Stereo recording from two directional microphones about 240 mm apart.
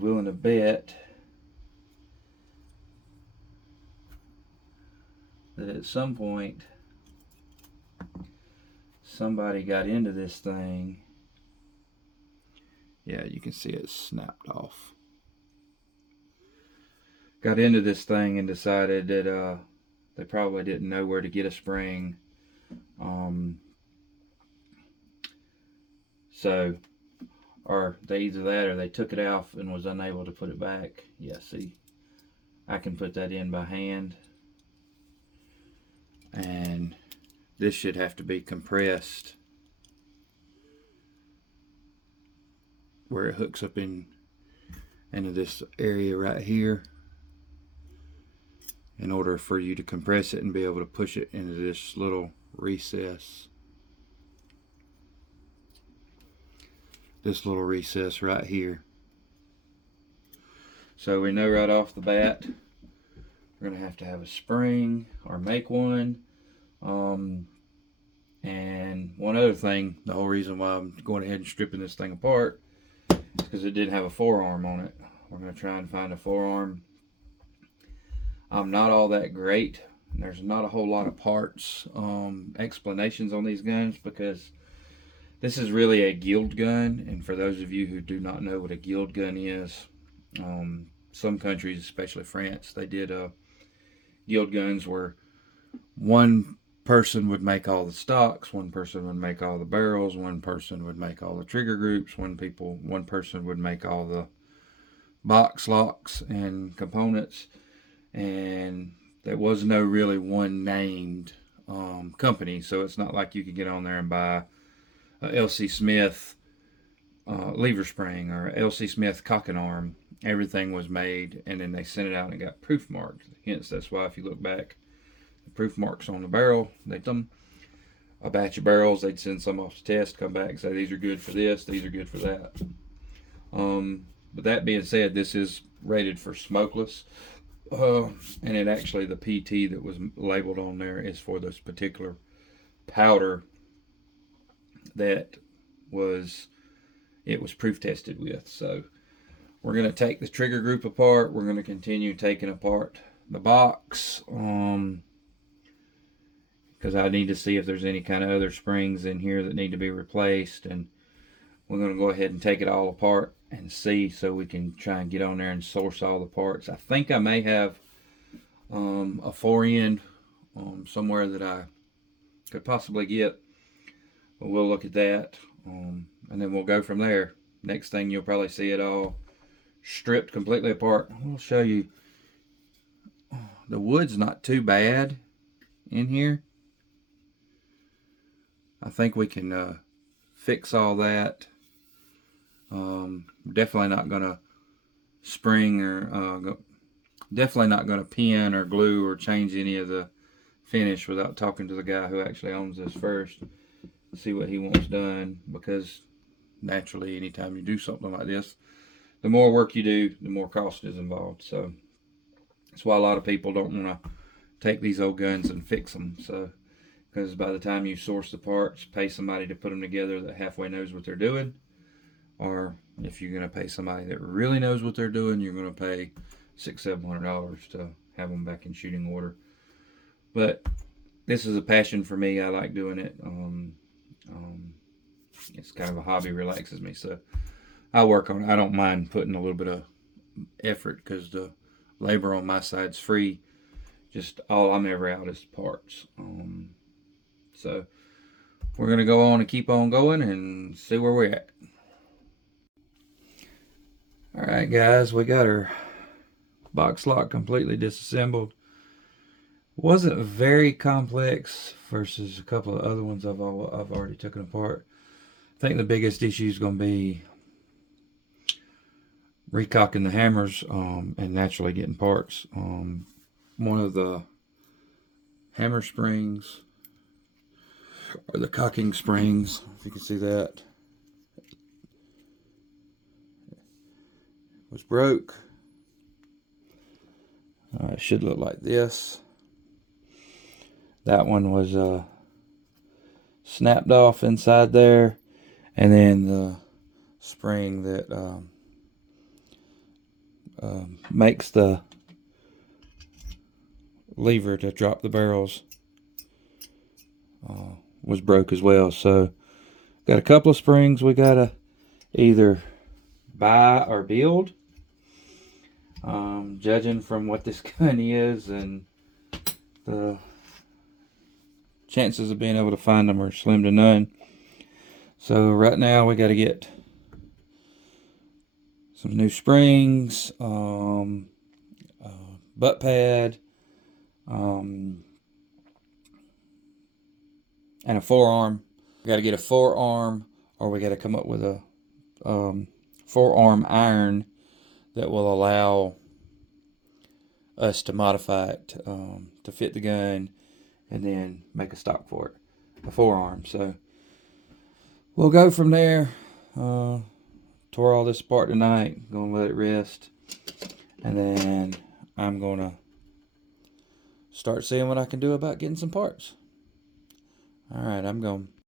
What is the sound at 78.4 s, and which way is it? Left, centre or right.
Speech, right.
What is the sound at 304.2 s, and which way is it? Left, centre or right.
Speech, right.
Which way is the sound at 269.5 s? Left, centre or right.
Right.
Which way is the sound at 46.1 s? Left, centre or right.
Right.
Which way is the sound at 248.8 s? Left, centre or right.
Right.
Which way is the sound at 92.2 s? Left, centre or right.
Right.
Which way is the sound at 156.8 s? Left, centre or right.
Right.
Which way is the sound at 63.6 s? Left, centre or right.
Right.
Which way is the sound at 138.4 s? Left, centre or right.
Right.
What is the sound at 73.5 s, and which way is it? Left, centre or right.
Speech, right.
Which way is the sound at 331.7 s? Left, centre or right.
Right.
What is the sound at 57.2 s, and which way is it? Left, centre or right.
Speech, right.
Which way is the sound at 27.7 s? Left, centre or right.
Right.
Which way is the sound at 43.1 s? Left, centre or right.
Right.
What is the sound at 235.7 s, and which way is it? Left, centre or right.
Speech, right.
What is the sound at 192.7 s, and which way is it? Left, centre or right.
Speech, right.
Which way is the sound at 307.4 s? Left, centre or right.
Right.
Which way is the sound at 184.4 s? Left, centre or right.
Right.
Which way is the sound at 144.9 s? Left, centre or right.
Right.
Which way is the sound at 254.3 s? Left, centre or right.
Right.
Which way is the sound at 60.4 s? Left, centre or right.
Right.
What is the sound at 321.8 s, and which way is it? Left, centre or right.
Speech, right.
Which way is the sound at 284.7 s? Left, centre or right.
Centre.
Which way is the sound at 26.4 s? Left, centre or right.
Right.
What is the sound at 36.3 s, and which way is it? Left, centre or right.
Speech, right.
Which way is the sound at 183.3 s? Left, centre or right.
Right.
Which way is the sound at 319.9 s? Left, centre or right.
Right.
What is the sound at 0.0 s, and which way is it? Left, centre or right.
Speech, right.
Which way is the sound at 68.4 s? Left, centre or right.
Right.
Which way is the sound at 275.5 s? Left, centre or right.
Right.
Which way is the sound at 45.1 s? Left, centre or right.
Right.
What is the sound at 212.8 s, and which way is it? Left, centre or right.
Speech, right.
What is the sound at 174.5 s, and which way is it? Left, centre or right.
Speech, right.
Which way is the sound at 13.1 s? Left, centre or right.
Right.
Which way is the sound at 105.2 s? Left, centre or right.
Right.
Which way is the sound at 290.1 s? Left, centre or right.
Right.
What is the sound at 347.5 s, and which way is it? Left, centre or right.
Speech, centre.